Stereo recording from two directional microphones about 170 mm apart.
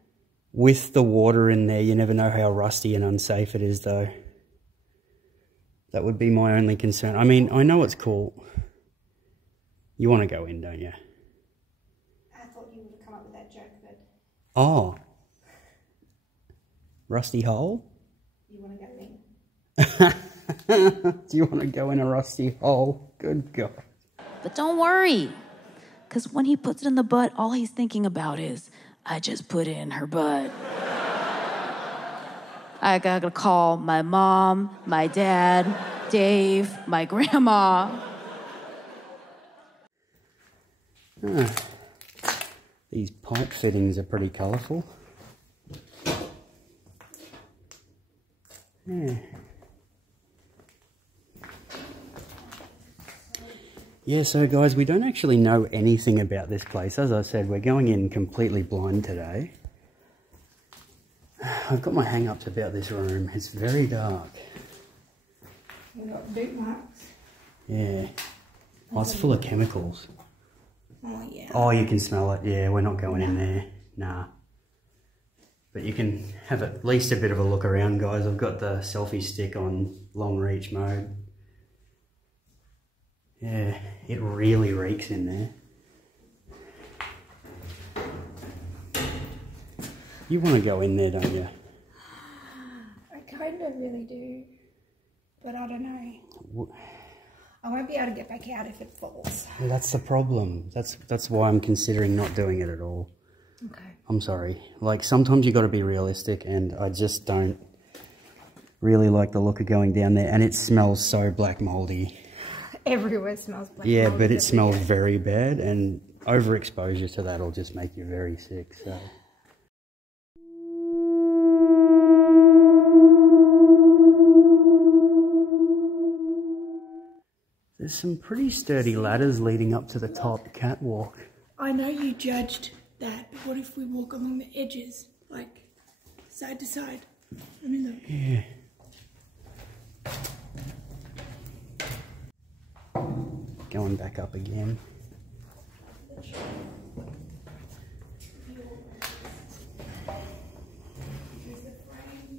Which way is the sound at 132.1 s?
65° right (ahead or behind).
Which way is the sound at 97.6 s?
55° right (ahead or behind).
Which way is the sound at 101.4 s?
30° right (ahead or behind).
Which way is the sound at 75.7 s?
5° right (ahead or behind).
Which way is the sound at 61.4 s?
20° right (ahead or behind).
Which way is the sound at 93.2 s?
20° right (ahead or behind).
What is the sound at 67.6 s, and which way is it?
Speech, 35° right (ahead or behind).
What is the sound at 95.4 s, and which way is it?
Speech, 40° right (ahead or behind).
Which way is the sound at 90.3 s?
30° right (ahead or behind).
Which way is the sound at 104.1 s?
25° right (ahead or behind).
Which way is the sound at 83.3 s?
10° right (ahead or behind).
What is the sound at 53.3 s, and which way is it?
Speech, 30° right (ahead or behind).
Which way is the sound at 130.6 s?
10° right (ahead or behind).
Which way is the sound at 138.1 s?
50° right (ahead or behind).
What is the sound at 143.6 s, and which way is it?
Speech, 15° right (ahead or behind).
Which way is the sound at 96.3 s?
15° right (ahead or behind).